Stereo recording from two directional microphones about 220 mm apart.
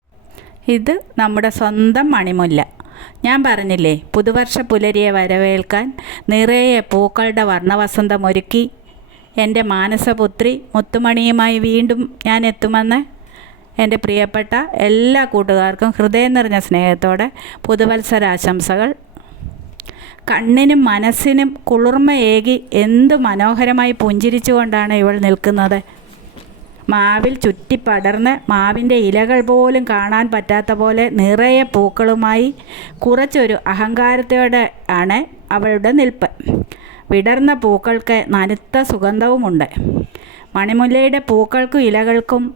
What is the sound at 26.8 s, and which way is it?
Speech, 50° right (ahead or behind).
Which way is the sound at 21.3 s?
50° right (ahead or behind).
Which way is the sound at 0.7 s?
50° right (ahead or behind).